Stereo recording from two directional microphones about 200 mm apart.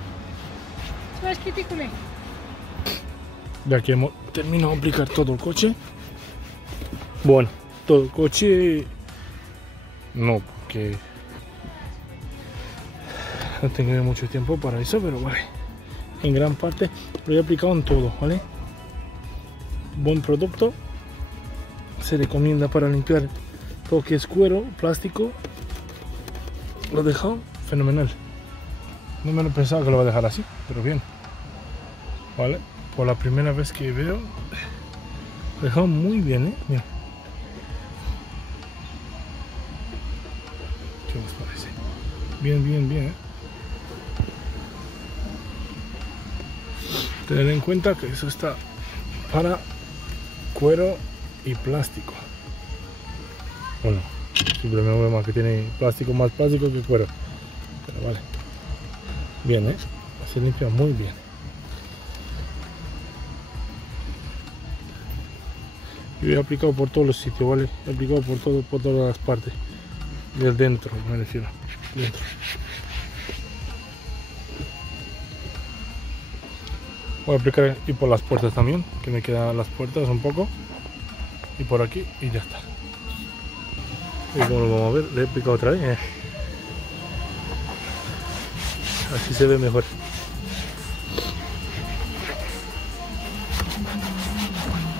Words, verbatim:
Sube, Kitícule. Ya que hemos terminado de aplicar todo el coche. Bueno, todo el coche... No, porque... No tengo mucho tiempo para eso, pero vale. En gran parte lo he aplicado en todo, ¿vale? Buen producto. Se recomienda para limpiar todo lo que es cuero, plástico. Lo he dejado fenomenal. No me lo pensaba que lo va a dejar así, pero bien. Vale, por la primera vez que veo, lo he dejado muy bien, ¿eh? Mira. ¿Qué os parece? Bien, bien, bien, ¿eh? Tener en cuenta que eso está para cuero y plástico. Bueno, siempre me mueve más que tiene plástico, más plástico que cuero. Pero vale. Bien, ¿eh? Se limpia muy bien. Yo he aplicado por todos los sitios, ¿vale? He aplicado por todo, por todas las partes. Del dentro, me refiero. Dentro. Voy a aplicar y por las puertas también, que me quedan las puertas un poco. Y por aquí y ya está. Y como lo vamos a ver, le he aplicado otra vez. Eh. Así se ve mejor.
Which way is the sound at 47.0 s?
10° left (ahead or behind).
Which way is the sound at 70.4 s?
25° left (ahead or behind).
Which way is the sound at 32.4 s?
20° left (ahead or behind).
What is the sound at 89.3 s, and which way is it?
Speech, 20° left (ahead or behind).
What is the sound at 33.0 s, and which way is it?
Speech, 5° left (ahead or behind).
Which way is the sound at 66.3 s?
20° left (ahead or behind).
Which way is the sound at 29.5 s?
20° left (ahead or behind).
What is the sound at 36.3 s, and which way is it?
Speech, 15° left (ahead or behind).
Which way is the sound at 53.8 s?
10° right (ahead or behind).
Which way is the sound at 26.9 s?
20° left (ahead or behind).